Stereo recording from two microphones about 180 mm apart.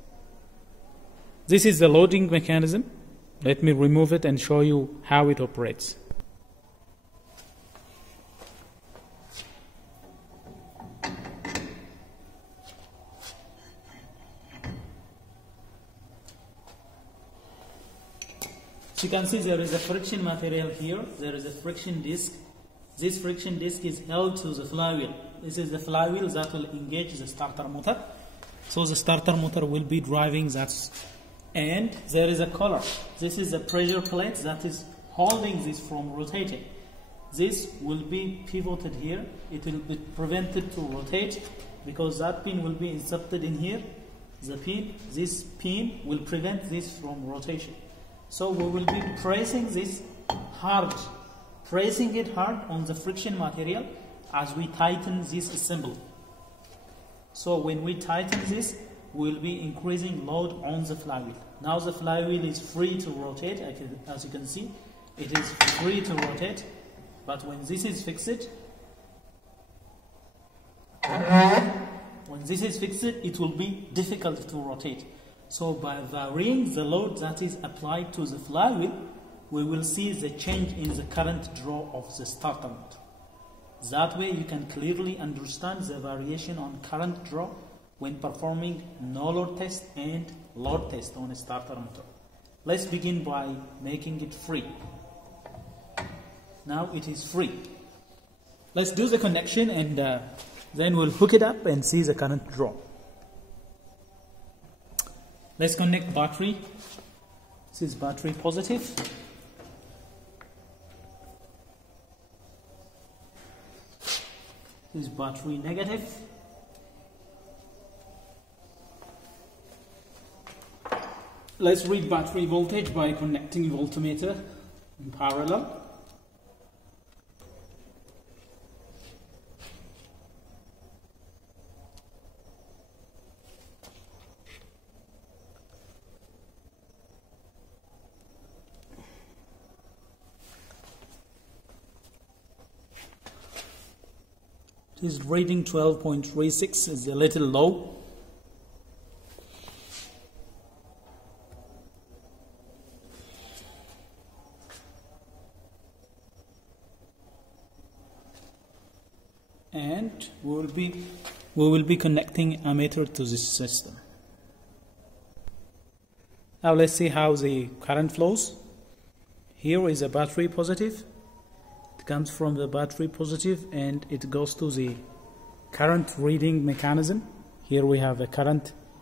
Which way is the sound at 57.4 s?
25° right (ahead or behind).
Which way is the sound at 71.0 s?
10° right (ahead or behind).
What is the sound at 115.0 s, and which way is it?
A man's voice, 25° right (ahead or behind).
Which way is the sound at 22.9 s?
30° right (ahead or behind).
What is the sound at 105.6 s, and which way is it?
Speech, 50° right (ahead or behind).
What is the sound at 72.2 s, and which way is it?
A man's voice, 25° right (ahead or behind).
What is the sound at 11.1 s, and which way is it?
Mechanisms, 5° right (ahead or behind).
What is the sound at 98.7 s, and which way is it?
A man's voice, 35° right (ahead or behind).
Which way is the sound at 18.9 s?
35° right (ahead or behind).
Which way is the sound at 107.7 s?
15° right (ahead or behind).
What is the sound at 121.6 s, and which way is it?
A man's voice, 25° right (ahead or behind).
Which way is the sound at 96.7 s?
25° right (ahead or behind).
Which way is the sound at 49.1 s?
20° right (ahead or behind).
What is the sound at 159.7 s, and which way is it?
Speech, 25° right (ahead or behind).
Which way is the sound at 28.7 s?
45° right (ahead or behind).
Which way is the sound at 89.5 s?
25° right (ahead or behind).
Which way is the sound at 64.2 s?
20° right (ahead or behind).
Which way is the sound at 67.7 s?
25° right (ahead or behind).